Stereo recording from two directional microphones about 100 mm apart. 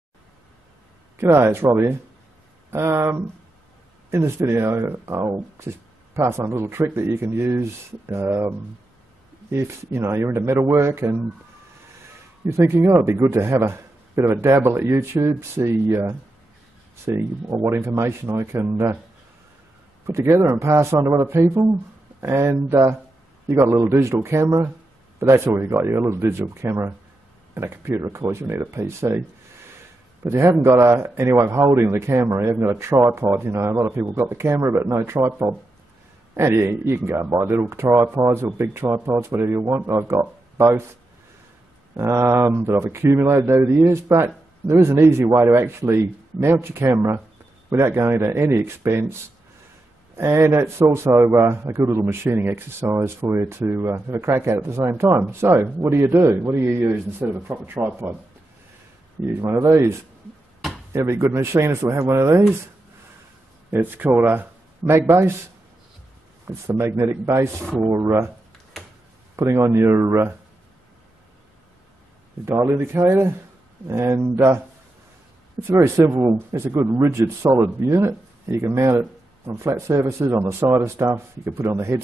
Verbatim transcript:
G'day, it's Rob here. Um, in this video I'll just pass on a little trick that you can use um, if you know you're into metalwork and you're thinking, oh, it'd be good to have a bit of a dabble at YouTube, see uh, see what information I can uh, put together and pass on to other people. And uh, you got a little digital camera, but that's all you got. You got a little digital camera and a computer, of course. You'll need a P C. But you haven't got a, any way of holding the camera. You haven't got a tripod. You know, a lot of people got the camera but no tripod. And you, you can go and buy little tripods or big tripods, whatever you want. I've got both um, that I've accumulated over the years. But there is an easy way to actually mount your camera without going to any expense. And it's also uh, a good little machining exercise for you to uh, have a crack at at the same time. So what do you do? What do you use instead of a proper tripod? Use one of these. Every good machinist will have one of these. It's called a mag base. It's the magnetic base for uh, putting on your, uh, your dial indicator, and uh, it's a very simple, it's a good rigid solid unit. You can mount it on flat surfaces, on the side of stuff. You can put it on the head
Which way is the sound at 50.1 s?
25° right (ahead or behind).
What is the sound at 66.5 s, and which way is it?
Speech, 25° right (ahead or behind).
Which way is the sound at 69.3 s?
30° right (ahead or behind).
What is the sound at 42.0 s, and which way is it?
A man's voice, 25° right (ahead or behind).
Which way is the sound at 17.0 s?
25° right (ahead or behind).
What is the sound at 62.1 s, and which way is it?
Speech, 30° right (ahead or behind).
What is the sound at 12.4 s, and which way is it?
Speech, 25° right (ahead or behind).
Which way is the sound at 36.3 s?
25° right (ahead or behind).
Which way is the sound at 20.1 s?
30° right (ahead or behind).